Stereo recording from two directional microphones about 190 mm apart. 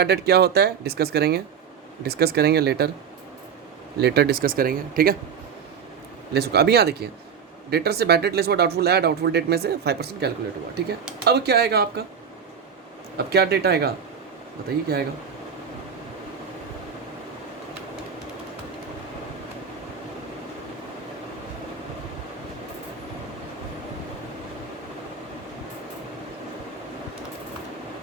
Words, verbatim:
Date क्या होता है डिस्कस करेंगे डिस्कस करेंगे लेटर लेटर डिस्कस करेंगे, ठीक है। लेस अभी यहाँ देखिए डेटर से बैड डेट लेस हुआ, डाउटफुल आया, डाउटफुल डेट में से फाइव परसेंट कैलकुलेट हुआ, ठीक है। अब क्या आएगा आपका, अब क्या डेट आएगा बताइए क्या आएगा।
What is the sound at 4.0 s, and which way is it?
Speech, 60° right (ahead or behind).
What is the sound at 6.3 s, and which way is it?
Speech, 60° right (ahead or behind).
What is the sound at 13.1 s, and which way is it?
Speech, 55° right (ahead or behind).